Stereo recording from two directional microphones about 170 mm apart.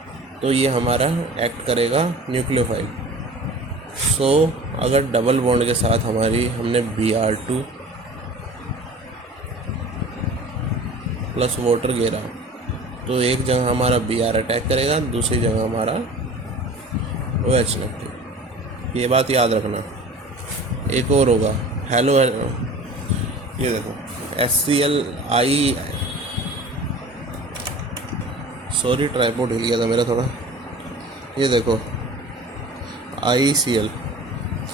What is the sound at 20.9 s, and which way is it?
Speech, 40° right (ahead or behind).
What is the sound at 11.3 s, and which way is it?
Speech, 35° right (ahead or behind).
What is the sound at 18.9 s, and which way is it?
Speech, 35° right (ahead or behind).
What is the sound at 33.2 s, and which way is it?
Speech, 25° right (ahead or behind).